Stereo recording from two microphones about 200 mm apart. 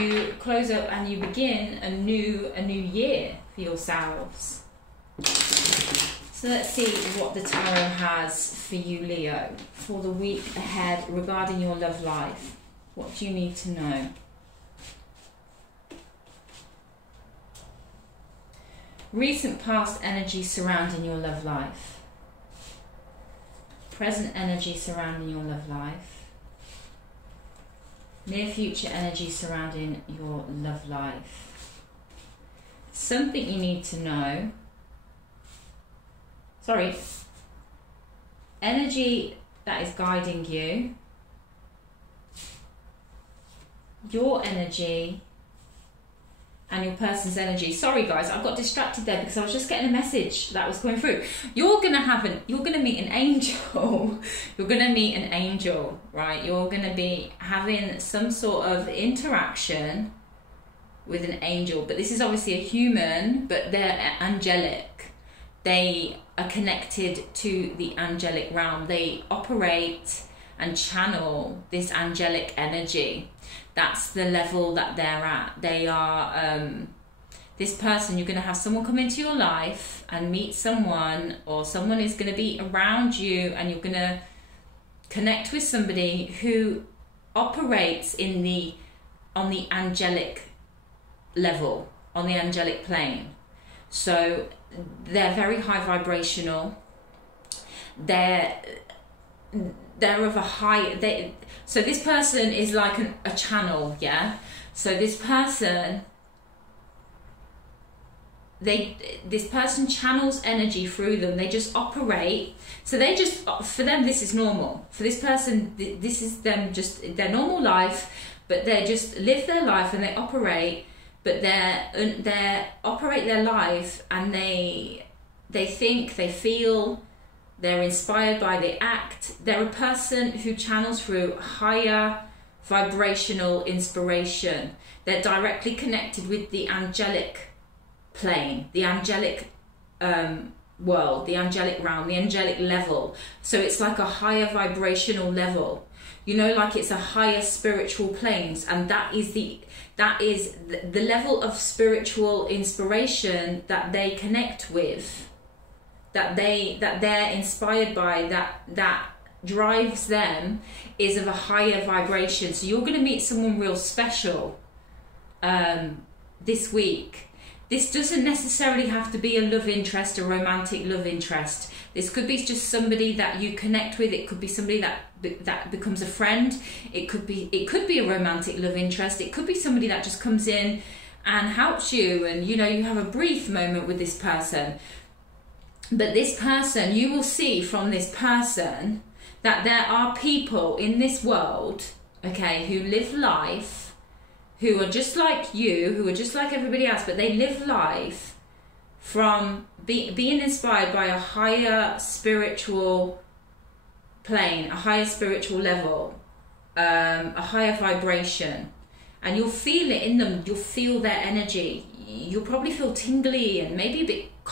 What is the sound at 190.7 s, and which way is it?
Speech, 55° left (ahead or behind).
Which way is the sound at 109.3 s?
55° left (ahead or behind).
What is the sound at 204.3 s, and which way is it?
A woman's voice, 55° left (ahead or behind).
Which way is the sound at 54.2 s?
50° left (ahead or behind).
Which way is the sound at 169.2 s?
50° left (ahead or behind).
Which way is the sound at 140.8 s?
55° left (ahead or behind).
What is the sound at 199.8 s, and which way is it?
Speech, 55° left (ahead or behind).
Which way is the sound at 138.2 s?
55° left (ahead or behind).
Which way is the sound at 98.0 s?
50° left (ahead or behind).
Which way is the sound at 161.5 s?
60° left (ahead or behind).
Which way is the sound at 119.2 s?
55° left (ahead or behind).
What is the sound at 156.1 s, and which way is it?
A woman's voice, 55° left (ahead or behind).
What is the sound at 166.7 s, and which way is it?
Speech, 55° left (ahead or behind).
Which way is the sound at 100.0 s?
50° left (ahead or behind).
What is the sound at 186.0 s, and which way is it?
A woman's voice, 55° left (ahead or behind).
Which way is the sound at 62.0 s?
50° left (ahead or behind).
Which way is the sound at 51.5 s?
60° left (ahead or behind).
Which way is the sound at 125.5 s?
55° left (ahead or behind).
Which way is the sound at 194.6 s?
55° left (ahead or behind).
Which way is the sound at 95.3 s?
50° left (ahead or behind).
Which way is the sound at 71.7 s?
50° left (ahead or behind).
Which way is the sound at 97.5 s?
50° left (ahead or behind).